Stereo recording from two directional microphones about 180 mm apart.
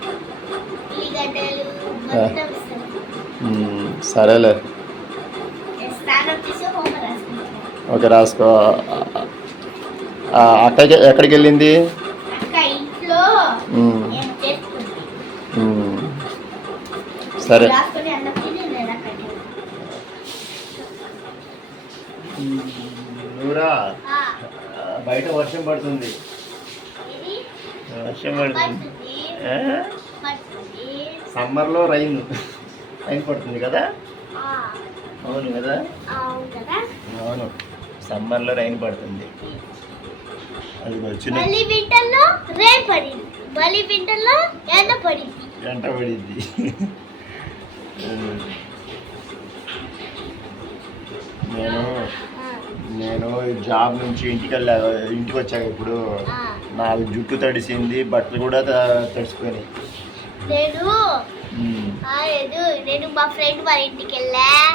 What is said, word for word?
సరేలే ఓకే రాసుకో. అక్కడికి ఎక్కడికి వెళ్ళింది? సరే నూరా బయట వర్షం పడుతుంది, వర్షం పడుతుంది. సమ్మర్లో రైన్ రైన్ పడుతుంది కదా? అవును కదా? అవును, సమ్మర్లో రైన్ పడుతుంది. అది వచ్చిన ఎంట పడిద్ది. నేను నేను జాబ్ నుంచి ఇంటికి వెళ్ళా, ఇంటికి వచ్చాక ఇప్పుడు నాకు జుట్టు తడిసింది, బట్టలు కూడా తడిసిపోయినాయి. నేను నేను మా ఫ్రెండ్ వాళ్ళ ఇంటికి వెళ్ళా.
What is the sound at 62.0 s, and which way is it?
A child's voice, 25° left (ahead or behind).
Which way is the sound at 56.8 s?
Centre (ahead or behind).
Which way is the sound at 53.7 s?
Centre (ahead or behind).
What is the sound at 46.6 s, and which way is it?
A man's voice, 5° right (ahead or behind).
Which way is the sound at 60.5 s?
25° left (ahead or behind).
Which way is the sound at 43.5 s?
30° left (ahead or behind).